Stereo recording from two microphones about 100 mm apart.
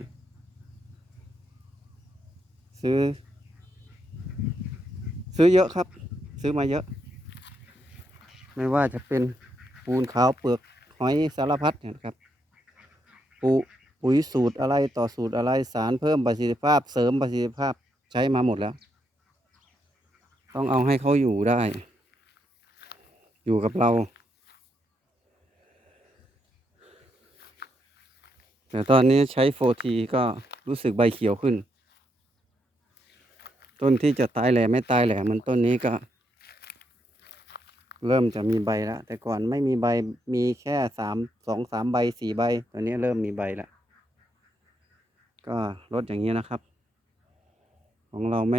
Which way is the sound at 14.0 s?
40° right (ahead or behind).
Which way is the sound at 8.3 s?
5° right (ahead or behind).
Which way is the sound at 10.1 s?
40° right (ahead or behind).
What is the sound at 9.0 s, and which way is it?
Speech, 25° right (ahead or behind).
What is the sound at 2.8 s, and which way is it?
Speech, 65° right (ahead or behind).